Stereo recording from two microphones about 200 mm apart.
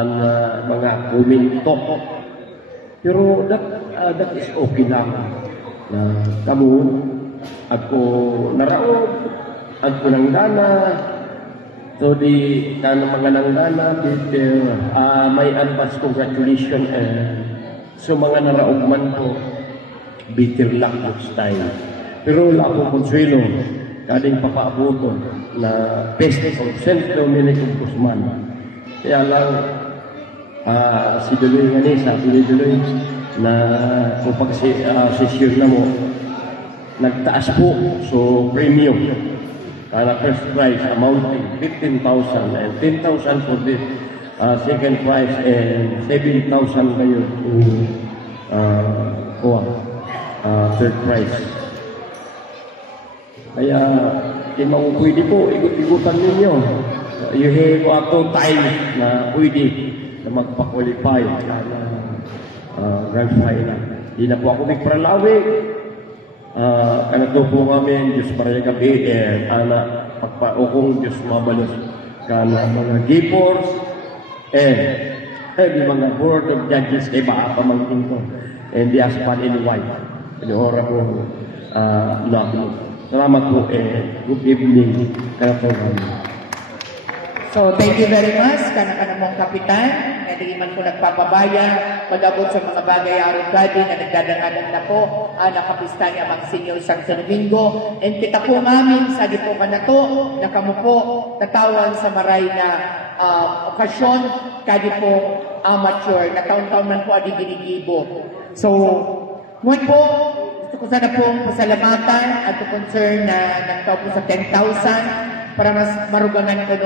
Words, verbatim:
na mga komento. Pero that, uh, that is okay lang na kamo ako naraog ako nanggana so di na mga nanggana Peter uh, may advance congratulations eh. So mga naraog man po bitter luck next time. Pero wala po konsuelo kading papaabuton na best of Saint Dominic of Guzman. Kaya lang Uh, si Duloy nga ni, sabi ni Duloy na kung pag si, uh, si Sir na mo nagtaas po, so premium para first prize amounting fifteen thousand and ten thousand for the uh, second prize and seven thousand kayo to uh, oh, uh, third prize. Kaya kung mga pwede po ikot-ikutan ninyo you have ako time na pwede na magpa-qualify na uh, grand final. Di na po ako nagpralawi. Uh, Kanato po kami, Diyos para yung gabi, eh, anak, pagpaukong Diyos mabalos ka na mga gipors, eh, eh, di mga board of judges, eh, baka pamangkin ko. And the husband and wife. And the ora po, uh, love. Salamat po, eh, good evening. Kanato kami. So, thank you very much, kana-kana mong kapitan. Hindi man po nagpapabaya, pag-abot sa mga bagay araw gadi na nagdadanadan na po, ah, nakapista niya mga sinyo isang Domingo. And kita po namin, sa po ka na to, na kamo po tatawan sa maray na uh, okasyon, kadi po amateur, na taon-taon man po adi ginigibo. So, ngayon po, gusto ko sana pong pasalamatan at concern na nagtao po sa ten thousand para mas marugangan ko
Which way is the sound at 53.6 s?
40° left (ahead or behind).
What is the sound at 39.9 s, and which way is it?
A man's voice, 40° left (ahead or behind).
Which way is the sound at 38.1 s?
45° left (ahead or behind).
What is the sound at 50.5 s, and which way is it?
Music, 40° left (ahead or behind).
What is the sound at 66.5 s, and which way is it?
A man's voice, 40° left (ahead or behind).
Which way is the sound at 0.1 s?
45° left (ahead or behind).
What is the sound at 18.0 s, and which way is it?
A man's voice, 40° left (ahead or behind).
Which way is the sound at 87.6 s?
40° left (ahead or behind).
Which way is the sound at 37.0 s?
40° left (ahead or behind).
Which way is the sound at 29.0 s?
45° left (ahead or behind).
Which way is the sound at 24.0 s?
45° left (ahead or behind).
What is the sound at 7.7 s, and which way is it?
A man's voice, 40° left (ahead or behind).